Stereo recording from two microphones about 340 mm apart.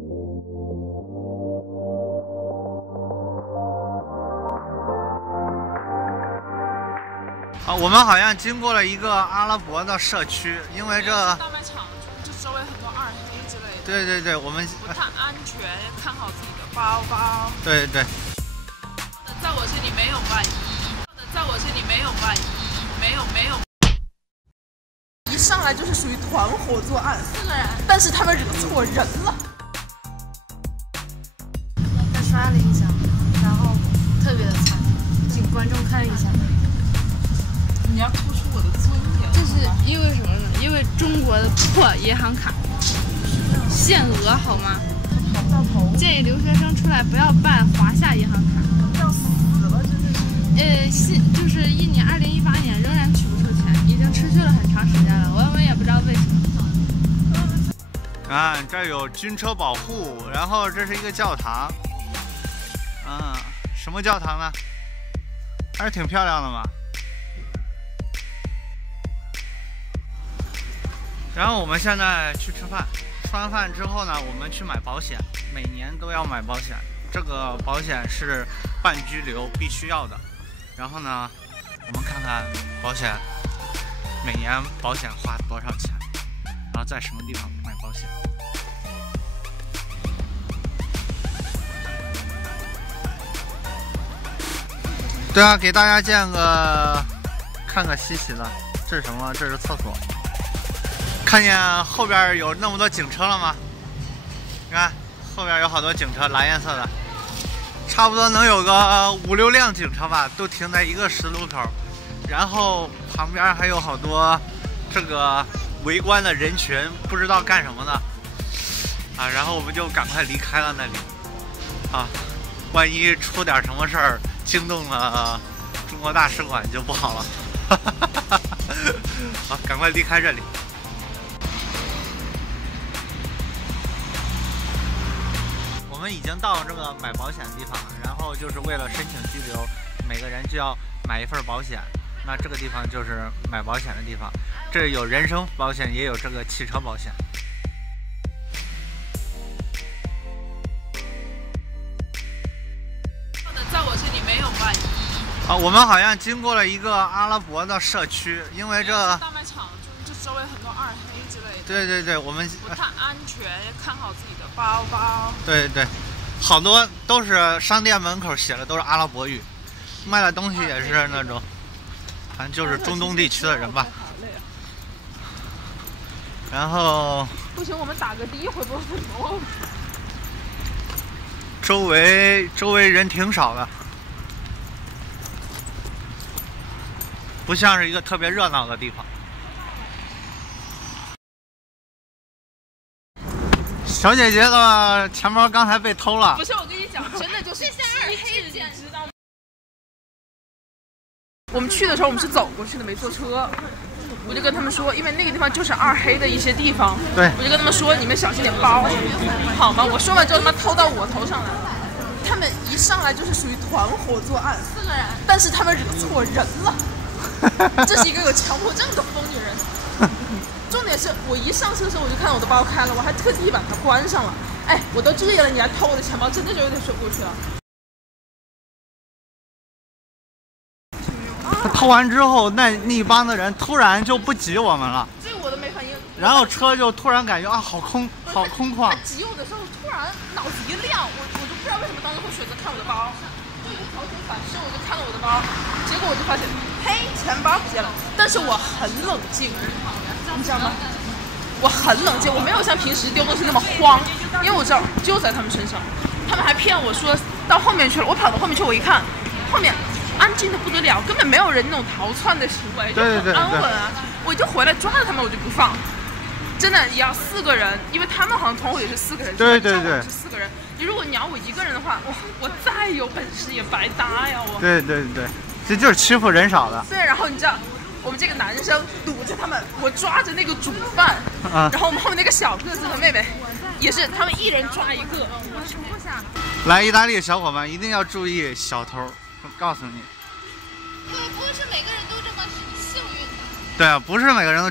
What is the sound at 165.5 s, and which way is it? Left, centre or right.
Speech, centre.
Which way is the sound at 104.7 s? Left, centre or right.
Centre.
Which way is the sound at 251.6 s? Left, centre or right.
Centre.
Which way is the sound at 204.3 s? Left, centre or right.
Centre.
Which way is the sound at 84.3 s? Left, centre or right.
Centre.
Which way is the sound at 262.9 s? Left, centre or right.
Centre.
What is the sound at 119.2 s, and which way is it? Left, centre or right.
Speech, centre.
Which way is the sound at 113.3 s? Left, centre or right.
Centre.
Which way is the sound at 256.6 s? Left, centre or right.
Centre.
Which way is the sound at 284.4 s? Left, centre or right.
Right.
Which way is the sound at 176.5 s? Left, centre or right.
Centre.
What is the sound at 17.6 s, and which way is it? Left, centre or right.
Speech, centre.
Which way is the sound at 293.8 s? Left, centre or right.
Centre.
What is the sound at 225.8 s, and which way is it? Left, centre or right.
Speech, right.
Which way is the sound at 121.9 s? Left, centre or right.
Centre.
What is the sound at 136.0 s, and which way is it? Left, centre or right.
Speech, centre.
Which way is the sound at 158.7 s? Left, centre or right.
Centre.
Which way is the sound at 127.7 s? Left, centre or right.
Centre.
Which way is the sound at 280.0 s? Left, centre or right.
Centre.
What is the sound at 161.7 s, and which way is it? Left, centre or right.
Speech, centre.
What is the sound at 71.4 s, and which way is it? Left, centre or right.
Speech, centre.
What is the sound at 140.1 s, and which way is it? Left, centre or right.
Speech, centre.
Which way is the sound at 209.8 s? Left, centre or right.
Centre.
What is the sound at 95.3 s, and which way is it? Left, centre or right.
Speech, centre.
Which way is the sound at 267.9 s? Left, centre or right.
Centre.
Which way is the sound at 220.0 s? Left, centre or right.
Centre.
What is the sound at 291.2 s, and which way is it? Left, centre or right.
Music, right.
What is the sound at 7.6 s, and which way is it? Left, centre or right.
Speech, centre.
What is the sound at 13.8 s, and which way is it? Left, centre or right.
Speech, centre.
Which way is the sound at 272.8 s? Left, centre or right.
Centre.